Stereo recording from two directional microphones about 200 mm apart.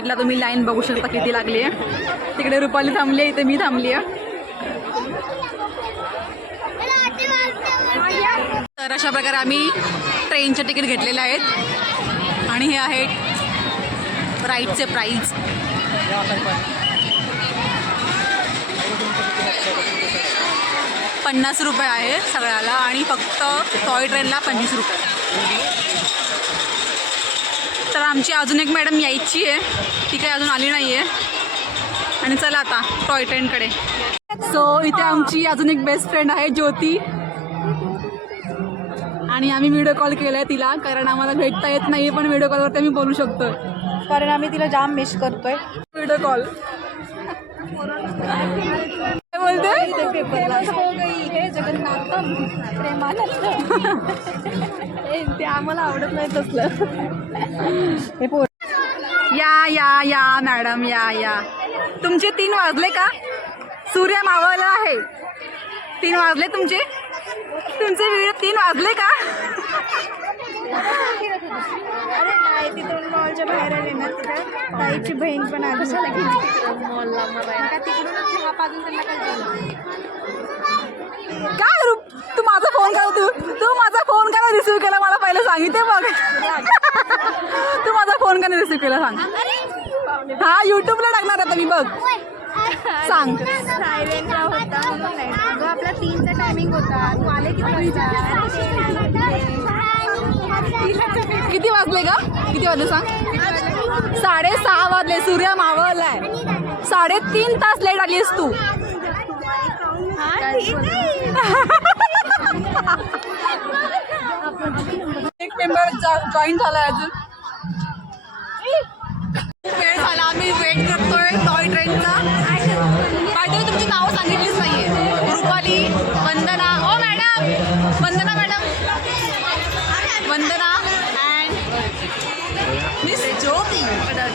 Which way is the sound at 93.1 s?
10° right (ahead or behind).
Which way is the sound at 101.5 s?
20° right (ahead or behind).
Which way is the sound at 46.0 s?
Centre (ahead or behind).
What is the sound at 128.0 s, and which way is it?
Chatter, 5° left (ahead or behind).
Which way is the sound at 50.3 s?
25° right (ahead or behind).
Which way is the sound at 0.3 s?
15° right (ahead or behind).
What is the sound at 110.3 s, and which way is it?
Speech, 25° right (ahead or behind).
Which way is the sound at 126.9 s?
5° left (ahead or behind).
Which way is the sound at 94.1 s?
20° right (ahead or behind).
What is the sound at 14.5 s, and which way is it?
A woman's voice, 5° right (ahead or behind).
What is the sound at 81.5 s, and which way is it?
Speech, 15° right (ahead or behind).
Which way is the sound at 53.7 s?
15° right (ahead or behind).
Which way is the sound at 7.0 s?
50° right (ahead or behind).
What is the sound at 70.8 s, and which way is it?
Speech, 15° right (ahead or behind).